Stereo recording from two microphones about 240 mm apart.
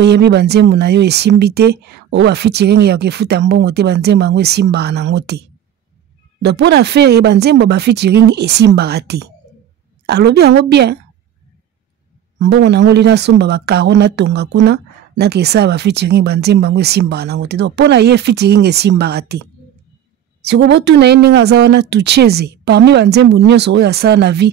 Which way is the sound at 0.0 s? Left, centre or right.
Right.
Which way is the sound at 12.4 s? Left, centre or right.
Right.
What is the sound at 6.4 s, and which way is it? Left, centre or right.
Speech, right.